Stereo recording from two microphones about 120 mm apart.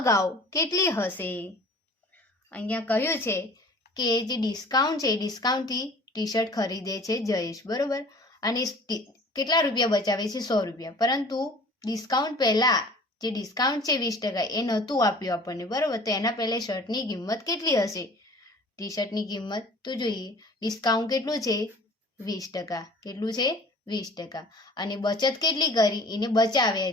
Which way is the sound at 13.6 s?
35° left (ahead or behind).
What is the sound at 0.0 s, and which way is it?
A woman's voice, 25° left (ahead or behind).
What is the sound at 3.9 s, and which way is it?
A woman's voice, 35° left (ahead or behind).